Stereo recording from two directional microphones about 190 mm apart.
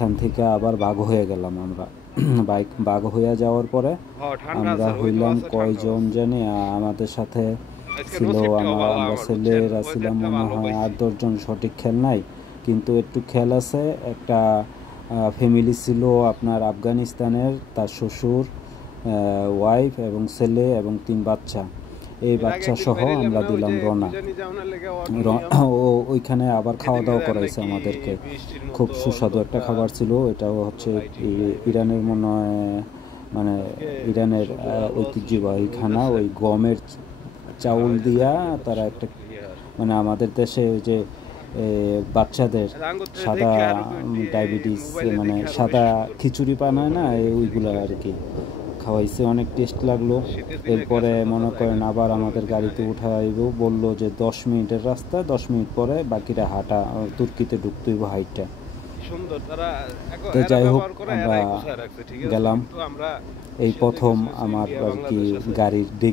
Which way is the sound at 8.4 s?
10° right (ahead or behind).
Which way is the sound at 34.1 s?
20° left (ahead or behind).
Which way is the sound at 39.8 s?
20° left (ahead or behind).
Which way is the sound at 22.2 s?
20° left (ahead or behind).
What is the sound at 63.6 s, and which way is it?
Speech, 20° left (ahead or behind).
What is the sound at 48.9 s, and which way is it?
Speech, 25° left (ahead or behind).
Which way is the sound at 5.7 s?
20° left (ahead or behind).